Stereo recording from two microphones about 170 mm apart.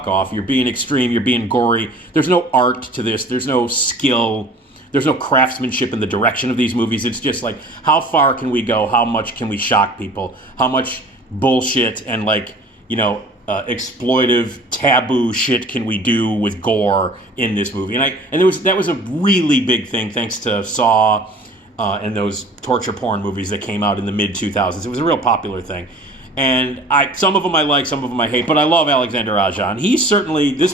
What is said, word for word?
off. You're being extreme. You're being gory. There's no art to this. There's no skill. There's no craftsmanship in the direction of these movies. It's just like, how far can we go? How much can we shock people? How much bullshit and like, you know, uh, exploitive, taboo shit can we do with gore in this movie? And I and there was that was a really big thing thanks to Saw uh, and those torture porn movies that came out in the mid two thousands. It was a real popular thing. And I some of them I like, some of them I hate, but I love Alexander Aja. He's certainly, this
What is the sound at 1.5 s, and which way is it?
Speech, 25° left (ahead or behind).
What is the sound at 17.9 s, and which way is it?
Speech, 50° left (ahead or behind).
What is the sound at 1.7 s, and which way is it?
Speech, 10° left (ahead or behind).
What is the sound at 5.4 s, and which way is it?
Speech, 55° left (ahead or behind).